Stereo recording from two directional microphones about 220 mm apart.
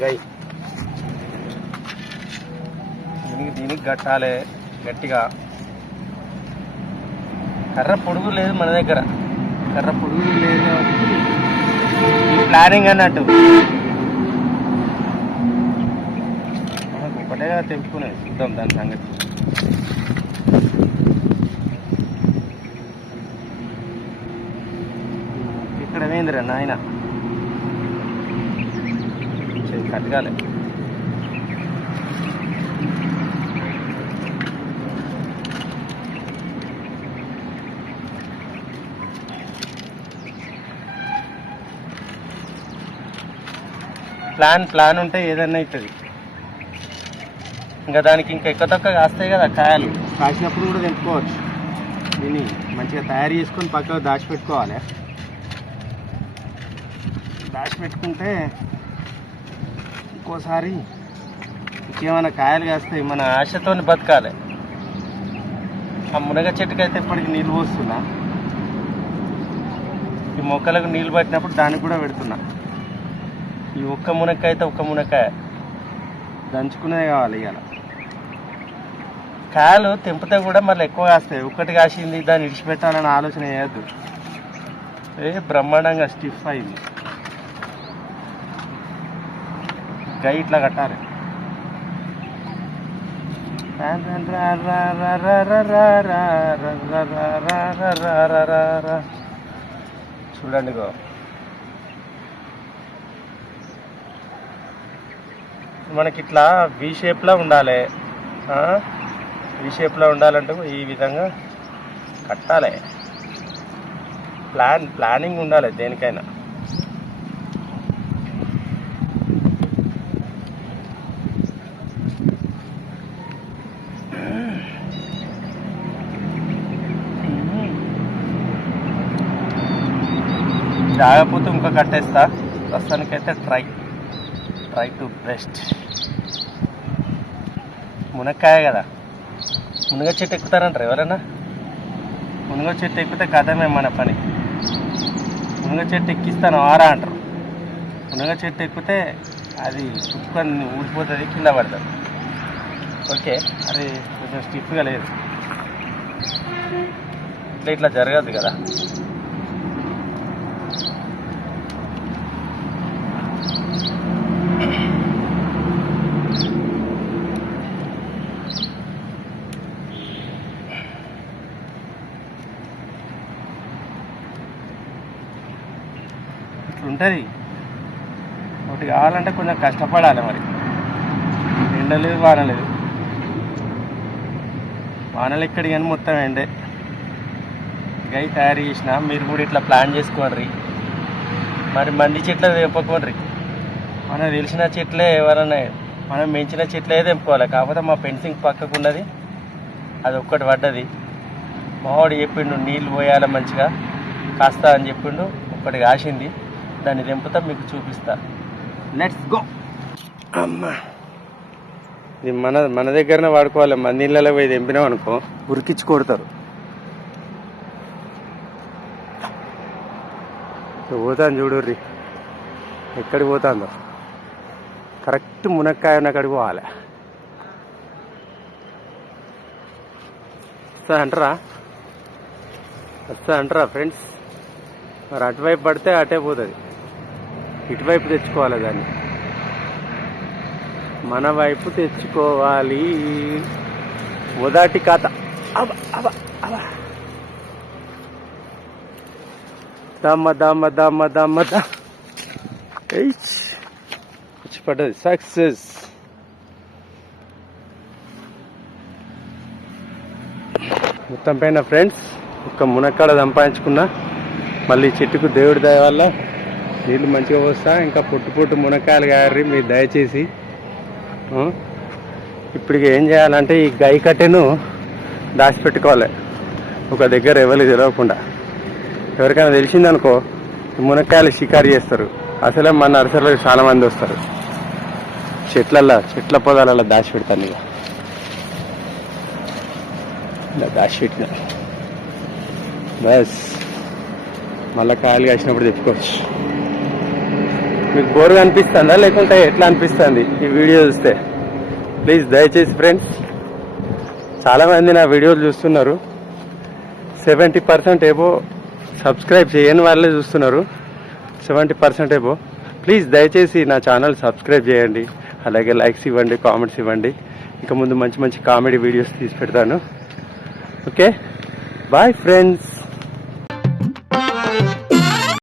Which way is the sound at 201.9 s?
5° left (ahead or behind).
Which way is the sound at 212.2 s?
5° right (ahead or behind).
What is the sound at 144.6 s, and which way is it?
Bird, 25° right (ahead or behind).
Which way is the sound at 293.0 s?
35° left (ahead or behind).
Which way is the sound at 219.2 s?
10° right (ahead or behind).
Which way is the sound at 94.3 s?
5° left (ahead or behind).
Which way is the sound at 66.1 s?
5° left (ahead or behind).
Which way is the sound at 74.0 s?
5° left (ahead or behind).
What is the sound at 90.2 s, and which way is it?
Speech, 5° left (ahead or behind).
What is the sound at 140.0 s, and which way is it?
Speech, 5° left (ahead or behind).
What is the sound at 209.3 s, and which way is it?
A man's voice, centre (ahead or behind).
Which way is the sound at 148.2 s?
Centre (ahead or behind).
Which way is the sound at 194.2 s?
5° left (ahead or behind).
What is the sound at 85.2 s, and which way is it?
Speech, 5° left (ahead or behind).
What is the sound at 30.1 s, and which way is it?
Speech, 5° left (ahead or behind).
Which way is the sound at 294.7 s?
30° left (ahead or behind).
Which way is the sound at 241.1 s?
10° right (ahead or behind).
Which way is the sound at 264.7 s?
5° left (ahead or behind).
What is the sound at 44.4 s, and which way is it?
Speech, 5° left (ahead or behind).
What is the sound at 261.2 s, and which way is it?
Speech, centre (ahead or behind).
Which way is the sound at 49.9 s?
5° right (ahead or behind).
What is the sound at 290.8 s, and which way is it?
Speech, 35° left (ahead or behind).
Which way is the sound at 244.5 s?
10° right (ahead or behind).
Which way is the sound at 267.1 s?
45° left (ahead or behind).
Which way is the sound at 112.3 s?
5° left (ahead or behind).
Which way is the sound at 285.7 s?
Centre (ahead or behind).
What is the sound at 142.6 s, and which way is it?
Speech, 5° left (ahead or behind).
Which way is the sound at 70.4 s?
5° left (ahead or behind).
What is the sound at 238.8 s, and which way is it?
Vehicle, 45° left (ahead or behind).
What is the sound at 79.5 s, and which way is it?
Speech, 5° left (ahead or behind).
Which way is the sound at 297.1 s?
40° right (ahead or behind).